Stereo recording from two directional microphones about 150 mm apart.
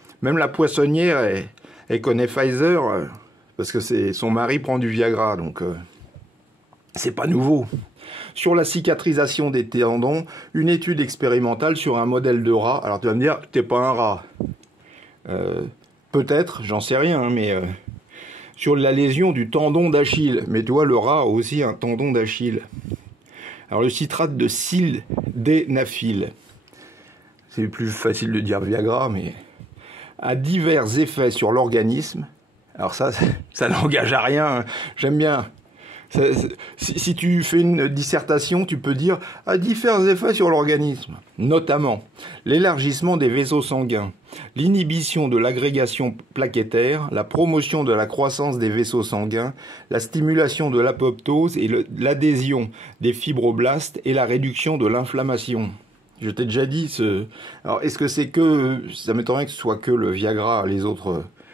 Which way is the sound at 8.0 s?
40° right (ahead or behind).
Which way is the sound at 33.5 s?
5° right (ahead or behind).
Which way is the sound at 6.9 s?
15° right (ahead or behind).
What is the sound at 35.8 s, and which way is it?
Speech, 45° right (ahead or behind).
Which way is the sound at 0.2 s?
10° right (ahead or behind).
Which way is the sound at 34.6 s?
30° right (ahead or behind).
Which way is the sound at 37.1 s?
55° right (ahead or behind).